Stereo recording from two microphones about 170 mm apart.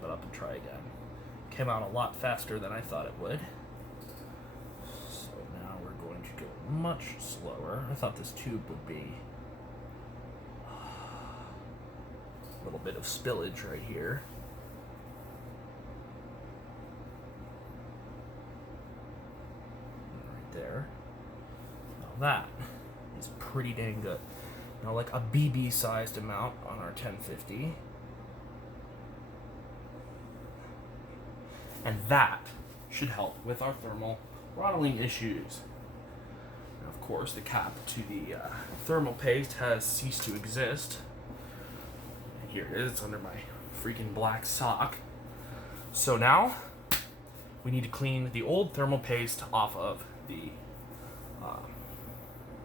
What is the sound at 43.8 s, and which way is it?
Speech, 20° left (ahead or behind).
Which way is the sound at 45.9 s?
15° left (ahead or behind).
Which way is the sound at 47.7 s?
10° left (ahead or behind).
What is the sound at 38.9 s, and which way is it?
Speech, centre (ahead or behind).